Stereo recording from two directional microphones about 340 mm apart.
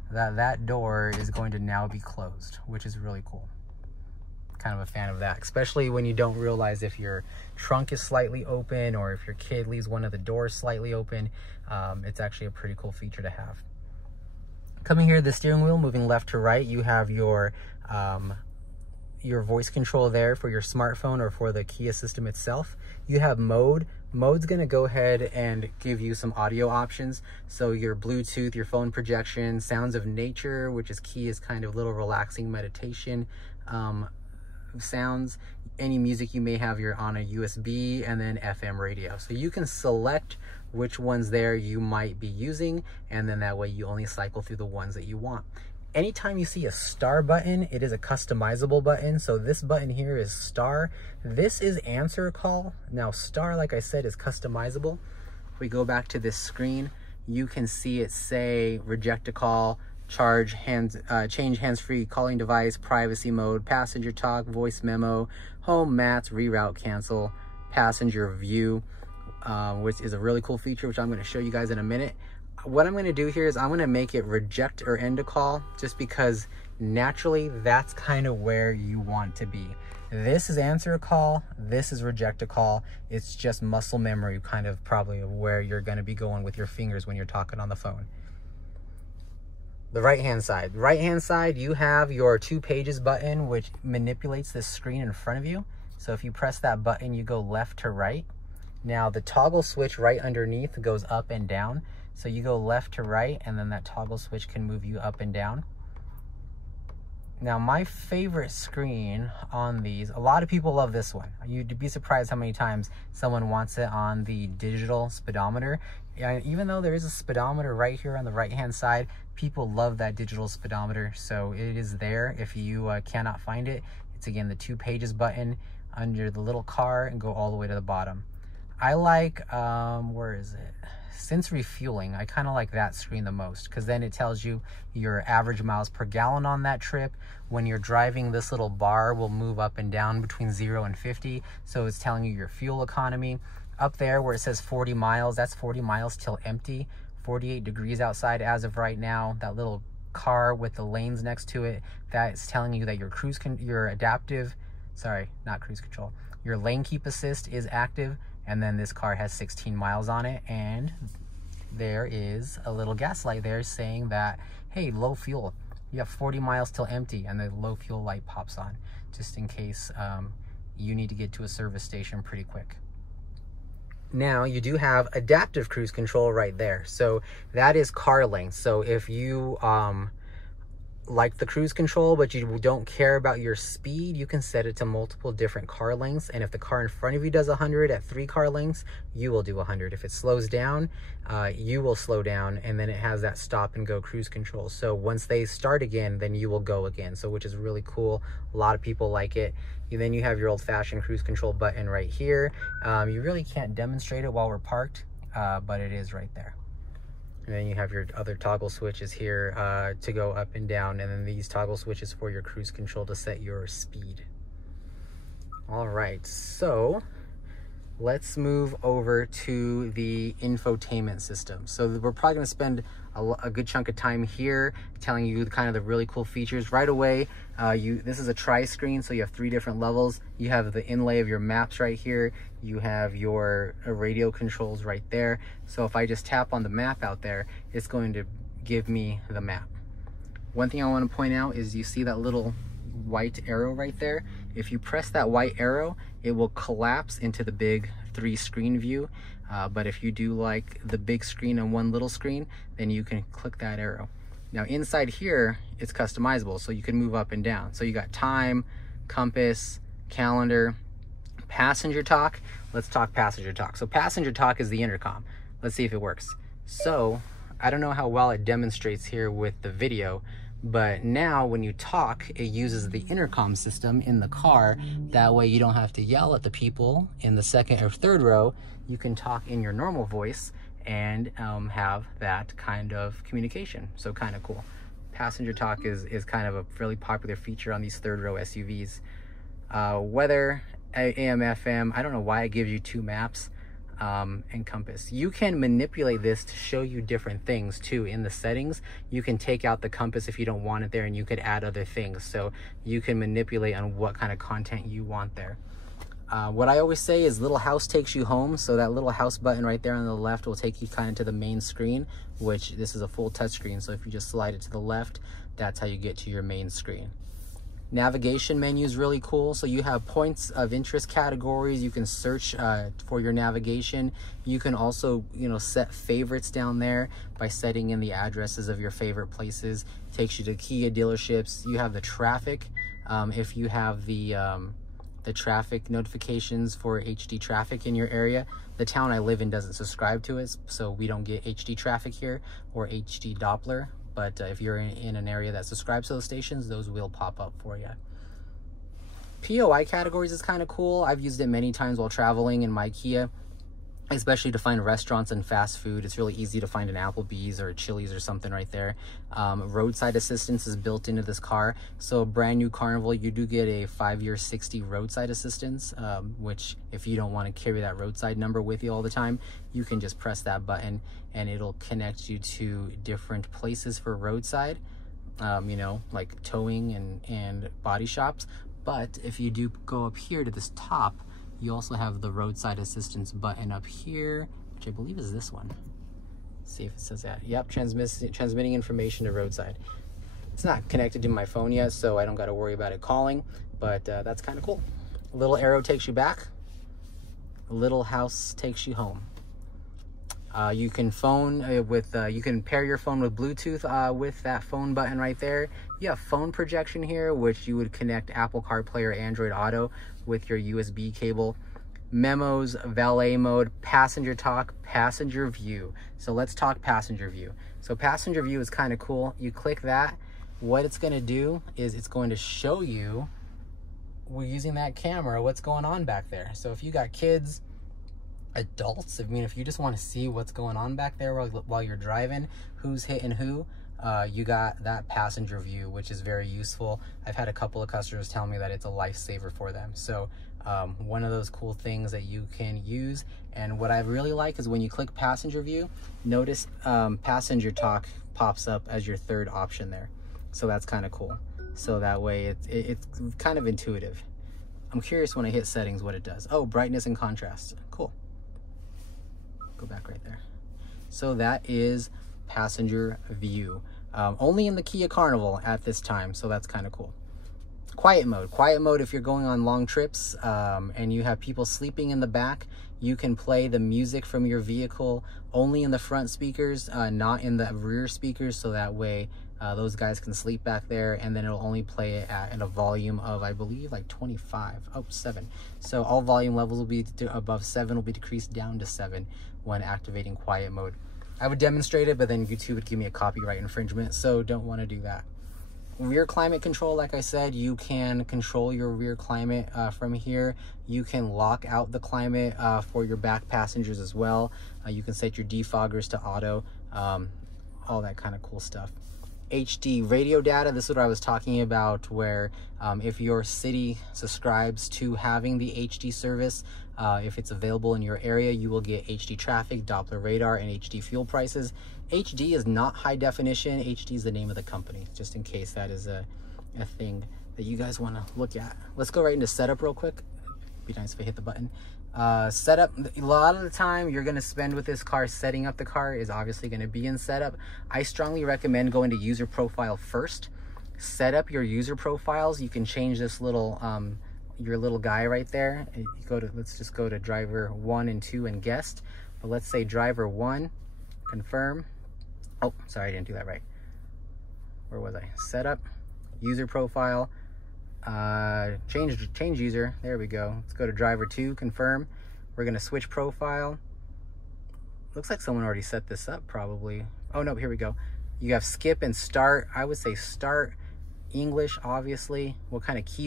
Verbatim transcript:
that that door is going to now be closed, which is really cool. Kind of a fan of that, especially when you don't realize if your trunk is slightly open or if your kid leaves one of the doors slightly open. Um, it's actually a pretty cool feature to have. Coming here, the steering wheel, moving left to right, you have your um, your voice control there for your smartphone or for the Kia system itself. You have mode. Mode's gonna go ahead and give you some audio options. So your Bluetooth, your phone projection, sounds of nature, which is Kia's kind of little relaxing meditation um, sounds, any music you may have you're on a U S B, and then F M radio. So you can select which ones there you might be using, and then that way you only cycle through the ones that you want. Anytime you see a star button, it is a customizable button. So this button here is star. This is answer call. Now star, like I said, is customizable. If we go back to this screen, you can see it say reject a call, charge hands, uh, change hands-free calling device, privacy mode, passenger talk, voice memo, home mats, reroute, cancel, passenger view, uh, which is a really cool feature, which I'm going to show you guys in a minute. What I'm going to do here is I'm going to make it reject or end a call, just because naturally that's kind of where you want to be. This is answer a call, this is reject a call. It's just muscle memory, kind of probably of where you're going to be going with your fingers when you're talking on the phone. The right hand side. Right hand side, you have your two pages button, which manipulates this screen in front of you. So if you press that button, you go left to right. Now the toggle switch right underneath goes up and down. So you go left to right, and then that toggle switch can move you up and down. Now my favorite screen on these, a lot of people love this one. You'd be surprised how many times someone wants it on the digital speedometer. And even though there is a speedometer right here on the right hand side, people love that digital speedometer. So it is there if you uh, cannot find it. It's again the two pages button under the little car and go all the way to the bottom. I like, um, where is it? Since refueling, I kind of like that screen the most, because then it tells you your average miles per gallon on that trip. When you're driving, this little bar will move up and down between zero and fifty. So it's telling you your fuel economy. Up there where it says forty miles, that's forty miles till empty. forty-eight degrees outside as of right now. That little car with the lanes next to it, that's telling you that your cruise, con your adaptive, sorry, not cruise control, your lane keep assist is active. And then this car has sixteen miles on it, and there is a little gas light there saying that, hey, low fuel, you have forty miles till empty, and the low fuel light pops on just in case um, you need to get to a service station pretty quick. Now you do have adaptive cruise control right there, so that is car length. So if you um, like the cruise control but you don't care about your speed, you can set it to multiple different car lengths, and if the car in front of you does one hundred at three car lengths, you will do one hundred. If it slows down, uh, you will slow down, and then it has that stop and go cruise control. So once they start again, then you will go again, so which is really cool. A lot of people like it. And then you have your old-fashioned cruise control button right here. Um, you really can't demonstrate it while we're parked, uh, but it is right there. And then you have your other toggle switches here uh, to go up and down, and then these toggle switches for your cruise control to set your speed. All right, so let's move over to the infotainment system. So we're probably gonna spend a, a good chunk of time here telling you kind of the really cool features. Right away, uh, you this is a tri-screen, so you have three different levels. You have the inlay of your maps right here. You have your uh, radio controls right there. So if I just tap on the map out there, it's going to give me the map. One thing I want to point out is you see that little white arrow right there. If you press that white arrow, it will collapse into the big three screen view. Uh, but if you do like the big screen and one little screen, then you can click that arrow. Now inside here, it's customizable, so you can move up and down. So you got time, compass, calendar, passenger talk. Let's talk passenger talk. So passenger talk is the intercom. Let's see if it works. So I don't know how well it demonstrates here with the video, but now when you talk, it uses the intercom system in the car. That way you don't have to yell at the people in the second or third row. You can talk in your normal voice and um, have that kind of communication. So kind of cool. Passenger talk is, is kind of a fairly popular feature on these third row S U Vs. uh, weather, A M F M. I don't know why it gives you two maps, um, and compass. You can manipulate this to show you different things too. In the settings, you can take out the compass if you don't want it there, and you could add other things. So you can manipulate on what kind of content you want there. Uh, what I always say is little house takes you home. So that little house button right there on the left will take you kind of to the main screen, which this is a full touch screen. So if you just slide it to the left, that's how you get to your main screen. Navigation menu is really cool. So you have points of interest categories. You can search uh, for your navigation. You can also, you know, set favorites down there by setting in the addresses of your favorite places. It takes you to Kia dealerships. You have the traffic. Um, if you have the um, the traffic notifications for H D traffic in your area. The town I live in doesn't subscribe to it, so we don't get H D traffic here or H D Doppler. But uh, if you're in, in an area that subscribes to those stations, those will pop up for you. P O I categories is kind of cool. I've used it many times while traveling in my Kia, especially to find restaurants and fast food. It's really easy to find an Applebee's or a Chili's or something right there. Um, roadside assistance is built into this car. So brand new Carnival, you do get a five-year sixty roadside assistance, um, which if you don't want to carry that roadside number with you all the time, you can just press that button and it'll connect you to different places for roadside, um, you know, like towing and, and body shops. But if you do go up here to this top, you also have the roadside assistance button up here, which I believe is this one. Let's see if it says that. Yep, transmiss transmitting information to roadside. It's not connected to my phone yet, so I don't got to worry about it calling, but uh, that's kind of cool. A little arrow takes you back. A little house takes you home. Uh, you can phone uh, with, uh, you can pair your phone with Bluetooth uh, with that phone button right there. You have phone projection here, which you would connect Apple CarPlay or Android Auto with your U S B cable. Memos, valet mode, passenger talk, passenger view. So let's talk passenger view. So passenger view is kind of cool. You click that. What it's going to do is it's going to show you, we're using that camera, what's going on back there. So if you got kids, adults, I mean, if you just want to see what's going on back there while, while you're driving, who's hitting who, uh, you got that passenger view, which is very useful. I've had a couple of customers tell me that it's a lifesaver for them. So um, one of those cool things that you can use. And what I really like is when you click passenger view, notice um, passenger talk pops up as your third option there. So that's kind of cool. So that way it, it, it's kind of intuitive. I'm curious when I hit settings what it does. Oh, brightness and contrast. Cool. Go back right there. So that is passenger view. Um, only in the Kia Carnival at this time, so that's kind of cool. Quiet mode. Quiet mode, if you're going on long trips um, and you have people sleeping in the back, you can play the music from your vehicle only in the front speakers, uh, not in the rear speakers, so that way uh, those guys can sleep back there, and then it'll only play it at, at a volume of, I believe, like twenty-five. Oh, seven. So all volume levels will be above seven, will be decreased down to seven when activating quiet mode. I would demonstrate it, but then YouTube would give me a copyright infringement, so don't want to do that. Rear climate control, like I said, you can control your rear climate uh, from here. You can lock out the climate uh, for your back passengers as well. Uh, you can set your defoggers to auto, um, all that kind of cool stuff. H D radio data, this is what I was talking about, where um, if your city subscribes to having the H D service, uh, if it's available in your area, you will get H D traffic, Doppler radar, and H D fuel prices. H D is not high definition. H D is the name of the company, just in case that is a, a thing that you guys want to look at. Let's go right into setup real quick. Be nice if I hit the button. Uh, setup, a lot of the time you're going to spend with this car setting up the car is obviously going to be in setup. I strongly recommend going to user profile first. Set up your user profiles. You can change this little um, your little guy right there. You go to, let's just go to driver one and two and guest, but let's say driver one, confirm. Oh, sorry, I didn't do that right. Where was I? Setup, user profile, uh, change, change user. There we go. Let's go to driver two, confirm. We're gonna switch profile. Looks like someone already set this up probably. Oh no, here we go. You have skip and start. I would say start English, obviously. What kind of key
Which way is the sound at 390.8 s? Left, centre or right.
Centre.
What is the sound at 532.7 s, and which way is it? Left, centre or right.
Speech, centre.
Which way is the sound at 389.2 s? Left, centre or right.
Centre.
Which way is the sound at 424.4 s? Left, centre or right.
Centre.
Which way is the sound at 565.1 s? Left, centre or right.
Centre.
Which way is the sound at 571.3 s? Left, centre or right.
Centre.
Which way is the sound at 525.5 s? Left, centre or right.
Centre.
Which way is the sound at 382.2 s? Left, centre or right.
Centre.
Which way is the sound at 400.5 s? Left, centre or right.
Centre.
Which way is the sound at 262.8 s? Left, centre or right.
Centre.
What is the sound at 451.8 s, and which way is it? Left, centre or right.
Speech, centre.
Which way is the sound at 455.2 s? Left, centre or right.
Centre.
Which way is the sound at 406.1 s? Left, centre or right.
Centre.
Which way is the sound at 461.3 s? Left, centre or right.
Centre.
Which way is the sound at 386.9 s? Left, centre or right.
Centre.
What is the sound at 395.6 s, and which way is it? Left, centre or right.
Speech, centre.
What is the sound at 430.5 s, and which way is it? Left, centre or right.
Speech, centre.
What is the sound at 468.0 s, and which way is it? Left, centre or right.
Speech, centre.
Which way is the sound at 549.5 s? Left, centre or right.
Centre.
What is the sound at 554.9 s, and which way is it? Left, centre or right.
Speech, centre.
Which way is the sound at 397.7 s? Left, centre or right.
Centre.